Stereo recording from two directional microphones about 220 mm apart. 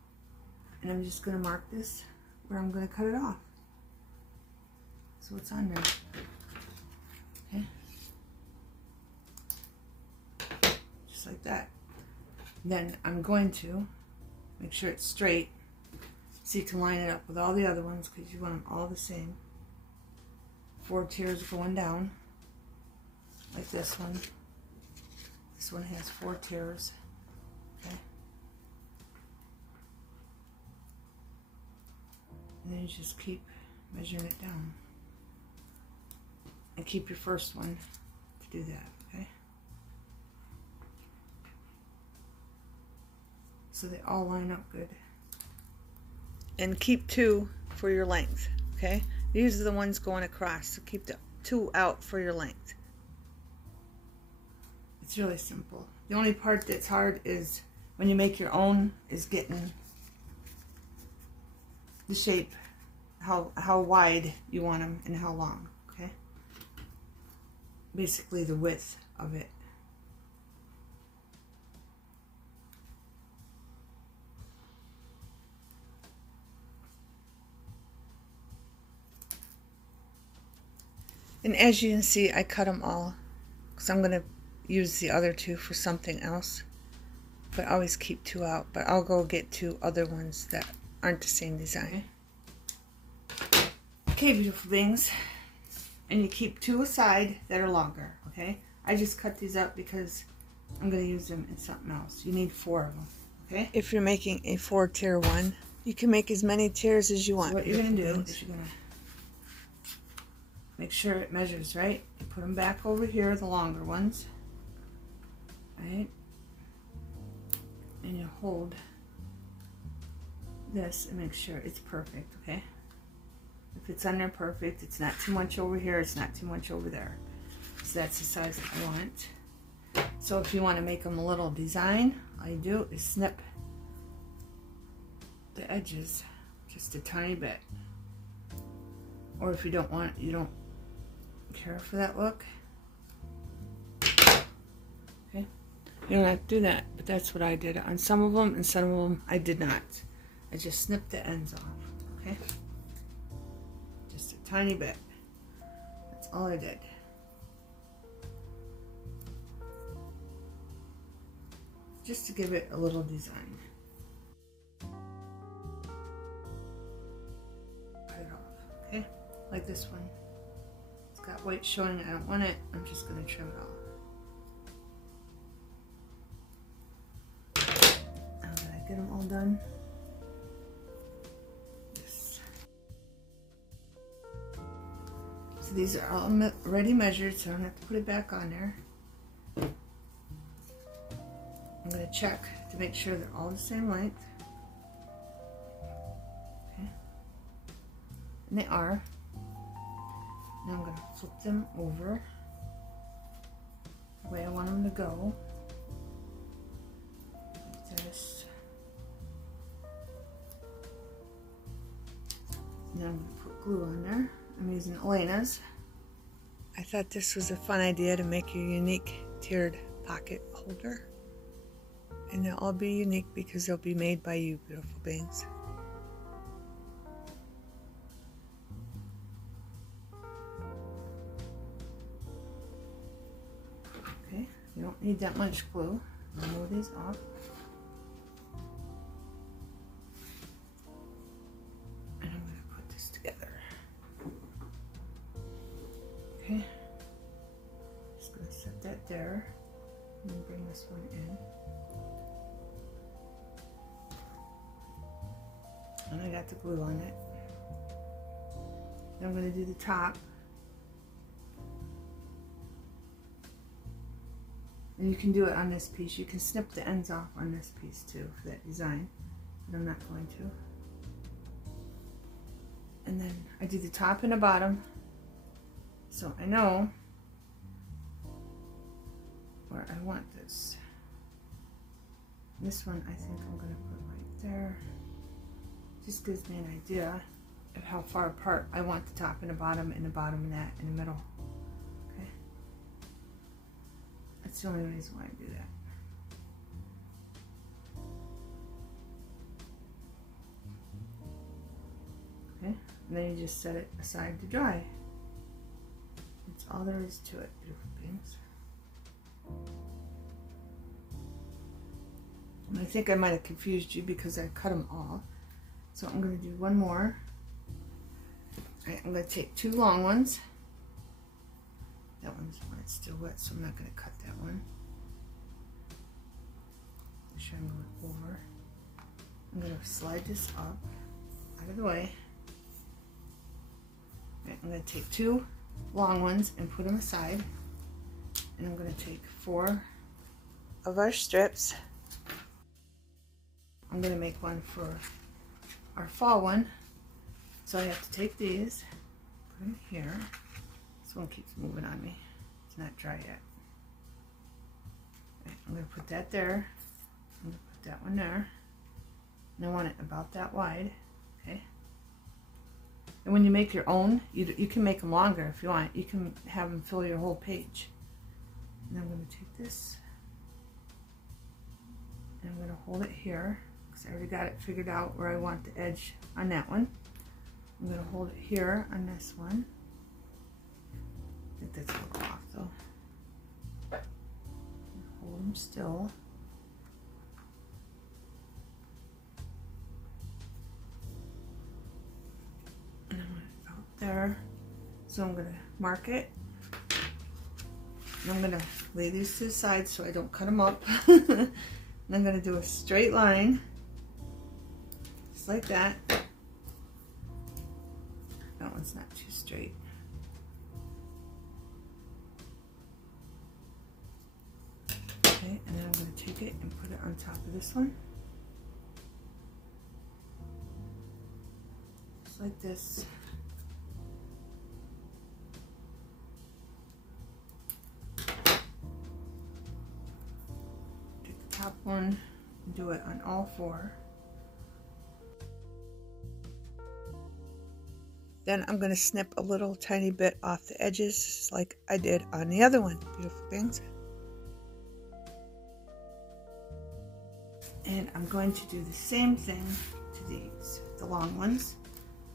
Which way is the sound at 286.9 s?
20° right (ahead or behind).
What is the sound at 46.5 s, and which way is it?
Speech, centre (ahead or behind).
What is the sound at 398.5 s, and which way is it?
Speech, 15° right (ahead or behind).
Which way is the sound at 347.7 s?
15° right (ahead or behind).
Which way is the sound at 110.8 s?
15° right (ahead or behind).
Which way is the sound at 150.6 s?
20° right (ahead or behind).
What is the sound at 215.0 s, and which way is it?
Speech, 15° right (ahead or behind).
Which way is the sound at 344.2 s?
20° right (ahead or behind).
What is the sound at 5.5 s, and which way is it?
Speech, 20° right (ahead or behind).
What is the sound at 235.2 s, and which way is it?
Speech, 20° right (ahead or behind).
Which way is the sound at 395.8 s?
10° right (ahead or behind).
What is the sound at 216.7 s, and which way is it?
Speech, centre (ahead or behind).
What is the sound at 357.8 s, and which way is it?
Speech, 15° right (ahead or behind).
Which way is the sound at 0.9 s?
15° right (ahead or behind).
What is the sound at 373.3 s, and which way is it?
Speech, 10° right (ahead or behind).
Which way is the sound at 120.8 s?
15° right (ahead or behind).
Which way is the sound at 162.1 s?
25° right (ahead or behind).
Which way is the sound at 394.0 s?
15° right (ahead or behind).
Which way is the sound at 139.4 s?
20° right (ahead or behind).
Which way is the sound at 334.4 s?
20° right (ahead or behind).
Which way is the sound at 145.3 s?
20° right (ahead or behind).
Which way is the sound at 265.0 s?
20° right (ahead or behind).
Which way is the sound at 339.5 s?
30° right (ahead or behind).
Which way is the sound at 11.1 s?
20° right (ahead or behind).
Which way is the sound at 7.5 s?
20° right (ahead or behind).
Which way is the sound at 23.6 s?
20° right (ahead or behind).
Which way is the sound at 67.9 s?
20° right (ahead or behind).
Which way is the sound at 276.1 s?
20° right (ahead or behind).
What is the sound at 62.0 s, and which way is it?
A woman's voice, 15° right (ahead or behind).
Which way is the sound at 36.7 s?
25° right (ahead or behind).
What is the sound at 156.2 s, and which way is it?
Speech, 20° right (ahead or behind).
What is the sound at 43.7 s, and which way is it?
Speech, 25° right (ahead or behind).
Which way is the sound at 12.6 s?
20° right (ahead or behind).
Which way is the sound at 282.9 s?
25° right (ahead or behind).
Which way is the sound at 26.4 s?
20° right (ahead or behind).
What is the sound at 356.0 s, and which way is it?
Speech, 10° right (ahead or behind).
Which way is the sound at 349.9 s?
5° right (ahead or behind).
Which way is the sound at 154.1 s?
20° right (ahead or behind).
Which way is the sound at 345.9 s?
15° right (ahead or behind).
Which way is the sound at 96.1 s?
25° right (ahead or behind).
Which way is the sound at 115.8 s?
20° right (ahead or behind).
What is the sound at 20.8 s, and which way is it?
Speech, 25° right (ahead or behind).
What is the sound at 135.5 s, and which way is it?
Music, 20° right (ahead or behind).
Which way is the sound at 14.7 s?
20° right (ahead or behind).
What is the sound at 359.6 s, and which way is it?
Speech, 15° right (ahead or behind).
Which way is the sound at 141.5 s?
20° right (ahead or behind).